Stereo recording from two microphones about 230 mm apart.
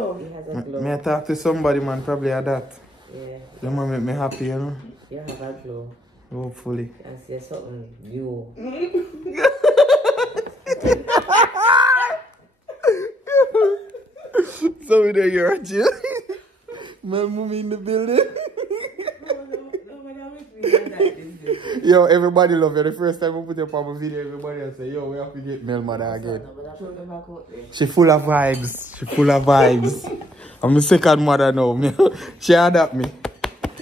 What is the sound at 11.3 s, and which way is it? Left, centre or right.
Laughter, right.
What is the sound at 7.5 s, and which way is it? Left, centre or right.
Speech, right.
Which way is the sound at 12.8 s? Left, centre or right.
Centre.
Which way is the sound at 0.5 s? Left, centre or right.
Centre.